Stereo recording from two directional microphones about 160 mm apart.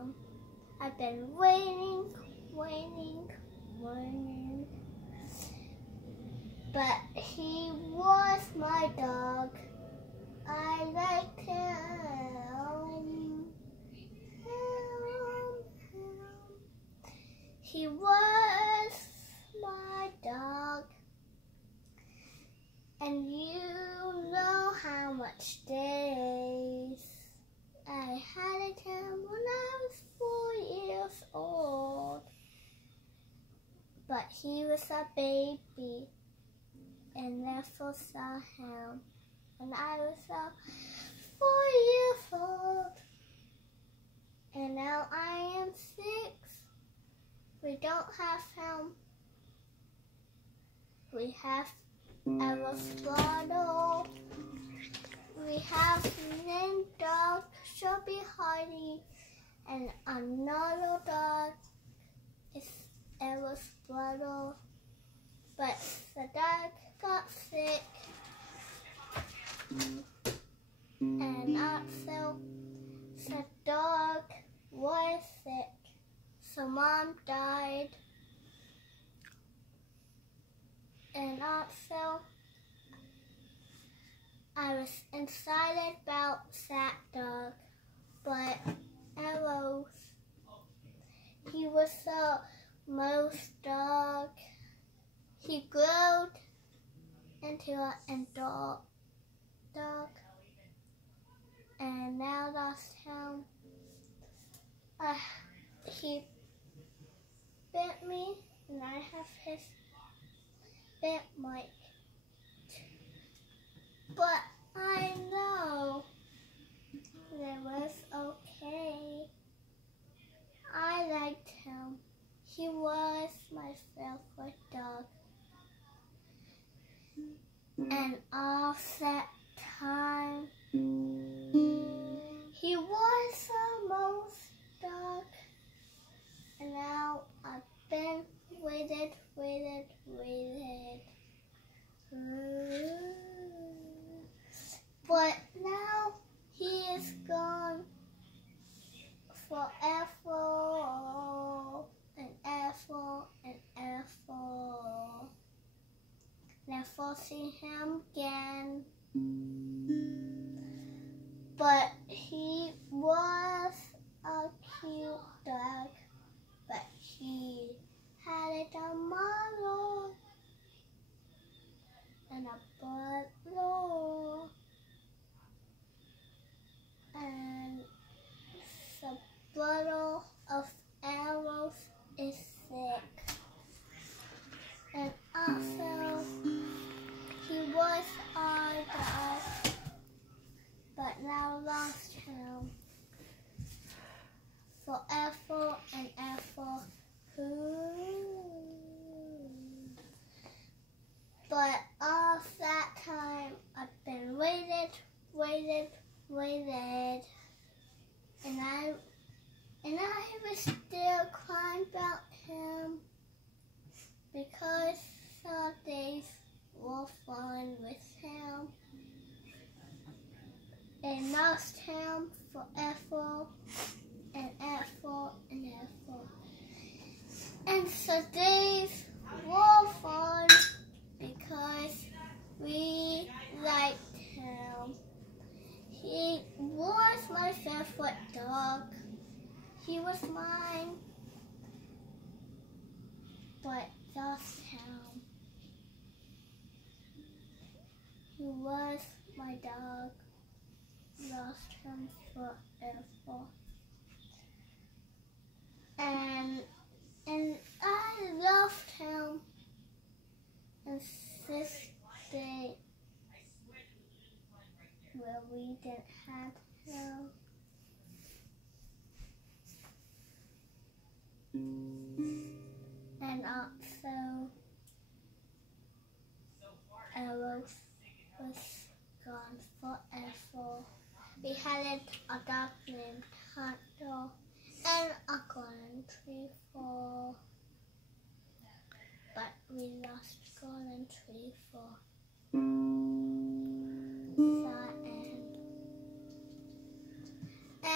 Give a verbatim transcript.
I've been waiting, waiting, waiting. But he was my dog. I liked him. He was my dog. And you know how much days I had him when I was four years old. But he was a baby and never saw him when I was uh, four years old. And now I am six. We don't have him. We have Aristotle. We have named dog Shelby Hardy, and another dog is Aristotle. But the dog got sick, and also the dog was sick, so Mom died. And also, I was excited about that dog, but Arrows, he was the most dog. He grew into an adult dog, and now lost him. Uh, he bit me, and I have his bit Mike. But I know that was okay. I liked him. He was my favorite dog. And all that time, he was the most dog. And now I've been waited, waited, waited. Mm. But now he is gone forever and ever and ever. Never see him again. But he was a cute dog. But he had a mother and a brother. And the brother of Arrows is sick. And also, he was our dog, but now lost him forever and ever. But all that time, I've been waited, waited, waited, and I and I was still crying about him because some days were fun with him. And lost him forever and ever and ever. And some days were fun because we liked him. He was my favorite dog. He was mine, but lost him. He was my dog. Lost him forever. And and I loved him. And this day where we didn't have him. And also Arrows was gone forever. We had a dog named Hunter and a golden retriever, but we lost golden retriever. The end.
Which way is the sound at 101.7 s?
20° left (ahead or behind).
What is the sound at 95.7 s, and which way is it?
A child's voice, 25° left (ahead or behind).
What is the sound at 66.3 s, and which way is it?
Child singing, 25° left (ahead or behind).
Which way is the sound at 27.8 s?
20° left (ahead or behind).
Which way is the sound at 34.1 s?
15° left (ahead or behind).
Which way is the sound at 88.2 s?
25° left (ahead or behind).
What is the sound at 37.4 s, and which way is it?
Speech, 15° left (ahead or behind).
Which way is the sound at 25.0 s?
20° left (ahead or behind).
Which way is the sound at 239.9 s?
20° left (ahead or behind).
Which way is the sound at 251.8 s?
25° left (ahead or behind).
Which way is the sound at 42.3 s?
45° left (ahead or behind).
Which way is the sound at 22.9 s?
20° left (ahead or behind).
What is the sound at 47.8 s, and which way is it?
Child singing, 20° left (ahead or behind).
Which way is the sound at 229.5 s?
25° left (ahead or behind).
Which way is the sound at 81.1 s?
20° left (ahead or behind).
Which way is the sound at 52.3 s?
20° left (ahead or behind).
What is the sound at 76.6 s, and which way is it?
Child singing, 25° left (ahead or behind).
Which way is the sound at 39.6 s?
20° left (ahead or behind).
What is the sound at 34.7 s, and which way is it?
A child's voice, 15° left (ahead or behind).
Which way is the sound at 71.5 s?
20° left (ahead or behind).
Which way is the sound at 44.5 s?
15° left (ahead or behind).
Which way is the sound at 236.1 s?
25° left (ahead or behind).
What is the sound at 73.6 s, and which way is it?
Child singing, 15° left (ahead or behind).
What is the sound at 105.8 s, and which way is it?
A child's voice, 25° left (ahead or behind).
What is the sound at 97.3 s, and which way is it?
A child's voice, 25° left (ahead or behind).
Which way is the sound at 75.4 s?
40° left (ahead or behind).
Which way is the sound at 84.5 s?
25° left (ahead or behind).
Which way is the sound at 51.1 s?
15° left (ahead or behind).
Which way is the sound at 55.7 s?
20° left (ahead or behind).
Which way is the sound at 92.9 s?
30° left (ahead or behind).